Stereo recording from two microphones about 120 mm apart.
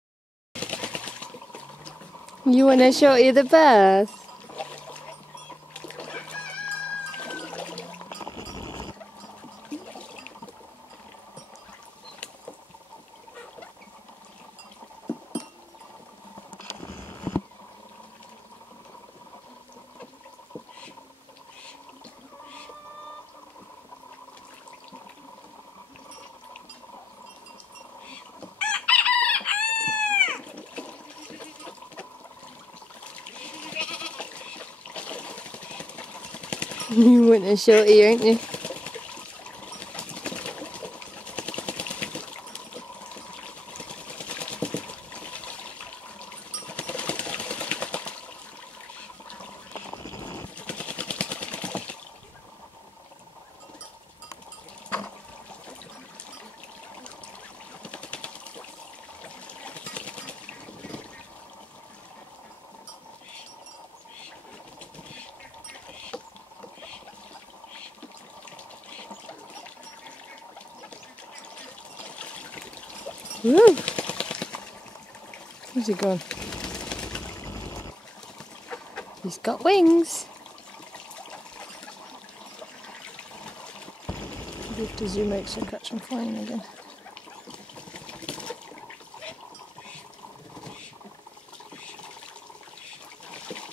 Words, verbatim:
You want to show you the bus? You want to show it, aren't you? Woo! Where's he gone? He's got wings. You have to zoom out so I catch him flying again.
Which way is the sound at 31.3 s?
10° left (ahead or behind).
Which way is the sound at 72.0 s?
10° left (ahead or behind).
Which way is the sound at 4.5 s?
10° left (ahead or behind).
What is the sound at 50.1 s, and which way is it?
Vehicle, 15° left (ahead or behind).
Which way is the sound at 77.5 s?
25° left (ahead or behind).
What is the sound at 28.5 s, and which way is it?
Chicken, 10° left (ahead or behind).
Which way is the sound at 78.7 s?
5° left (ahead or behind).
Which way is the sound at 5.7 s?
10° left (ahead or behind).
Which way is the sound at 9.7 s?
10° left (ahead or behind).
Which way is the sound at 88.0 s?
10° left (ahead or behind).